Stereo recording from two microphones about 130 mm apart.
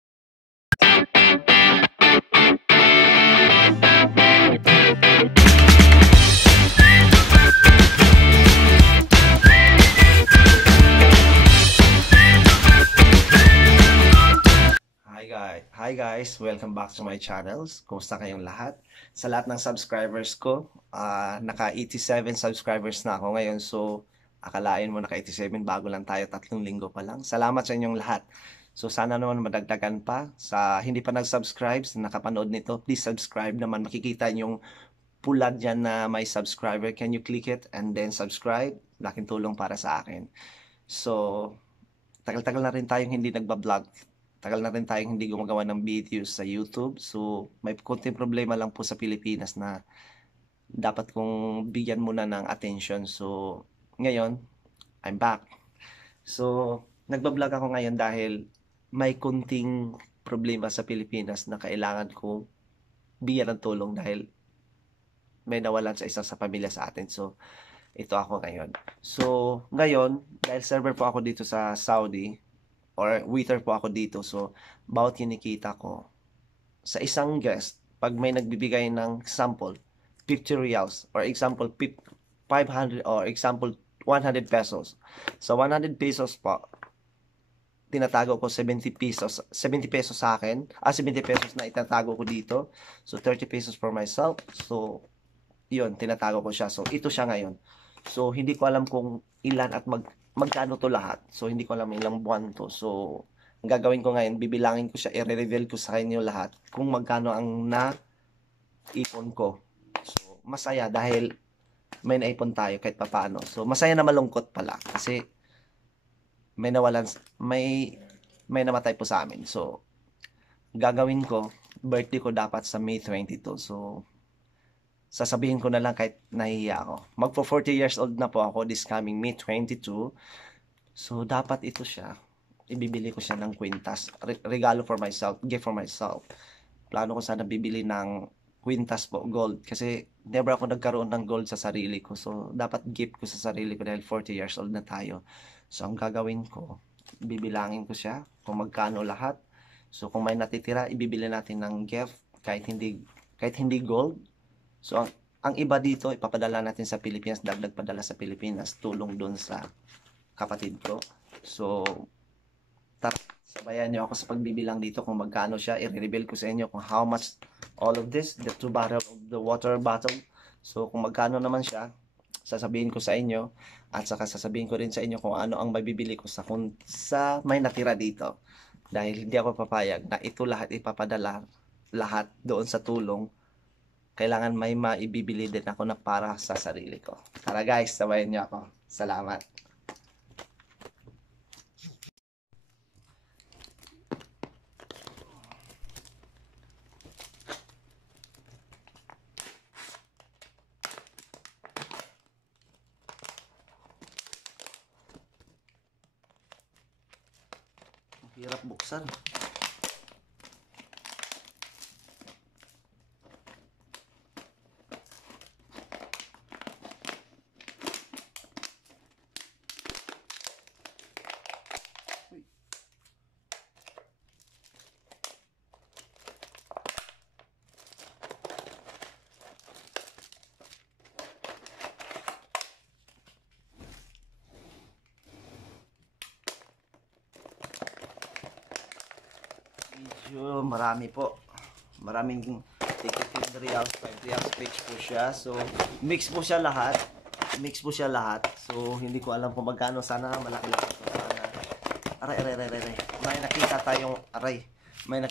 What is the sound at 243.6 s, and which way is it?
Speech, 5° right (ahead or behind).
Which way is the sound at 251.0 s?
10° left (ahead or behind).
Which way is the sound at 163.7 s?
5° right (ahead or behind).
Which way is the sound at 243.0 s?
15° left (ahead or behind).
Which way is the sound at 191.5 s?
50° right (ahead or behind).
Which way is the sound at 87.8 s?
Centre (ahead or behind).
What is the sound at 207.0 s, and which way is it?
Crumpling, 5° left (ahead or behind).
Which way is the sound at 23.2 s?
5° right (ahead or behind).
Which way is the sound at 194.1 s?
5° left (ahead or behind).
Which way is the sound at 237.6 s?
10° left (ahead or behind).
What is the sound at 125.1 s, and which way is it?
Speech, 5° right (ahead or behind).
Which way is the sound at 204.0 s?
5° left (ahead or behind).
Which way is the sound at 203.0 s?
30° left (ahead or behind).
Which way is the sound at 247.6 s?
5° left (ahead or behind).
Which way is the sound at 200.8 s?
20° left (ahead or behind).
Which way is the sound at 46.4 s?
5° right (ahead or behind).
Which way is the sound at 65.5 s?
10° right (ahead or behind).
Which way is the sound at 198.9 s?
20° left (ahead or behind).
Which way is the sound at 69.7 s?
15° right (ahead or behind).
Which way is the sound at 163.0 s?
5° left (ahead or behind).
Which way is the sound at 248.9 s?
25° left (ahead or behind).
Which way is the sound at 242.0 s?
15° right (ahead or behind).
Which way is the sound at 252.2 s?
20° left (ahead or behind).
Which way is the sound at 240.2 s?
10° right (ahead or behind).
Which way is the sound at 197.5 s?
Centre (ahead or behind).